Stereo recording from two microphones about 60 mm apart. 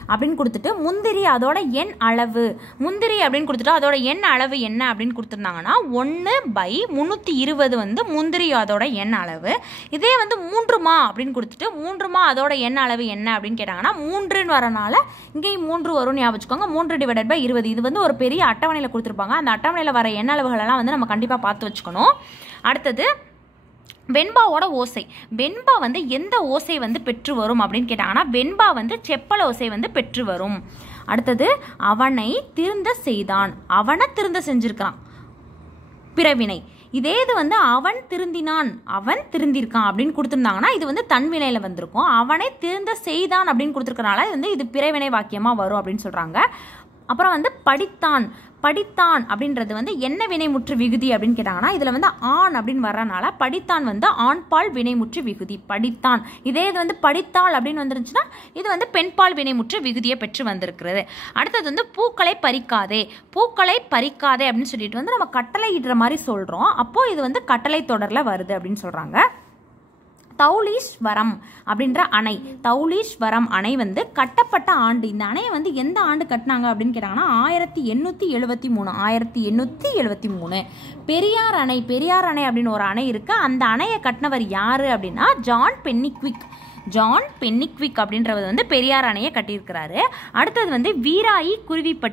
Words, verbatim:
அப்படின்னு கொடுத்துட்டு முந்திரி அதோட எண் அளவு முந்திரி அப்படின்னு கொடுத்துட்டு அதோட எண் அளவு என்ன அப்படின்னு கொடுத்துருந்தாங்கன்னா ஒன்று பை முந்நூற்றி இருபது வந்து முந்திரி அதோட எண் அளவு. இதே வந்து மூன்றுமா அப்படின்னு கொடுத்துட்டு மூன்றுமா அதோட எண் அளவு என்ன அப்படின்னு கேட்டாங்கன்னா மூன்றுன்னு வரனால இங்கேயும் மூன்று வரும்னு ஞாபகம் வச்சுக்கோங்க. மூன்று டிவைடட் பை இருபது. இது வந்து ஒரு பெரிய அட்டவணையில் கொடுத்துருப்பாங்க. அந்த அட்டவணையில் வர எண் அளவுகளெல்லாம் வந்து நம்ம கண்டிப்பாக பார்த்து வச்சுக்கணும். அடுத்தது வெண்பாவோட ஓசை. வெண்பா வந்து எந்த ஓசை வந்து பெற்று வரும் அப்படின்னு கேட்டாங்கன்னா வெண்பா வந்து செப்பல் ஓசை வந்து பெற்று வரும். அடுத்தது அவனை திருந்த செய்தான். அவனை திருந்த செஞ்சிருக்கான் பிறவினை. இதே இது வந்து அவன் திருந்தினான் அவன் திருந்திருக்கான் அப்படின்னு கொடுத்துருந்தாங்கன்னா இது வந்து தன்வினையில் வந்திருக்கும். அவனை திருந்த செய்தான் அப்படின்னு கொடுத்துருக்கனால இது வந்து இது பிறவினை வாக்கியமாக வரும் அப்படின்னு சொல்கிறாங்க. அப்புறம் வந்து படித்தான். படித்தான் அப்படின்றது வந்து என்ன வினைமுற்று விகுதி அப்படின்னு கேட்டாங்கன்னா இதில் வந்து ஆண் அப்படின்னு வர்றனால படித்தான் வந்து ஆண்பால் வினைமுற்று விகுதி படித்தான். இதே இது வந்து படித்தாள் அப்படின்னு வந்துருந்துச்சுன்னா இது வந்து பெண்பால் வினைமுற்று விகுதியை பெற்று வந்திருக்கிறது. அடுத்தது வந்து பூக்களை பறிக்காதே. பூக்களை பறிக்காதே அப்படின்னு சொல்லிட்டு வந்து நம்ம கட்டளை இடுற மாதிரி சொல்கிறோம். அப்போது இது வந்து கட்டளை தொடரில் வருது அப்படின்னு சொல்கிறாங்க. தௌலீஸ்வரம் அப்படின்ற அணை. தௌலீஸ்வரம் அணை வந்து கட்டப்பட்ட ஆண்டு. இந்த அணையை வந்து எந்த ஆண்டு கட்டினாங்க அப்படின்னு கேட்டாங்கன்னா ஆயிரத்தி எண்ணூற்றி எழுபத்தி மூணு ஆயிரத்தி எண்ணூற்றி எழுபத்தி மூணு பெரியார் அணை. பெரியார் அணை அப்படின்னு ஒரு அணை இருக்கு. அந்த அணையை கட்டினவர் யாரு அப்படின்னா ஜான் பென்னிக்விக். ஜான் பென்னிக்விக் அப்படின்றவர் வந்து பெரியார் அணையை கட்டியிருக்கிறாரு. அடுத்தது வந்து வீராயி குருவிப்பட்டி.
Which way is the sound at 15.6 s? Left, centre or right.
Centre.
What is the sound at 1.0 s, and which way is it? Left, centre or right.
A woman's voice, left.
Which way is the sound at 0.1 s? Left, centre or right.
Left.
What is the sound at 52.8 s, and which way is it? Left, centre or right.
A woman's voice, left.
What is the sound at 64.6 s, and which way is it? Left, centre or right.
A woman's voice, left.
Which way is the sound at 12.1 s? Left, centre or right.
Centre.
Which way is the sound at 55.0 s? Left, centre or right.
Left.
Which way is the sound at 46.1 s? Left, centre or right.
Left.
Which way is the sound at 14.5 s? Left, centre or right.
Left.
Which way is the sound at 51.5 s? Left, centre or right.
Left.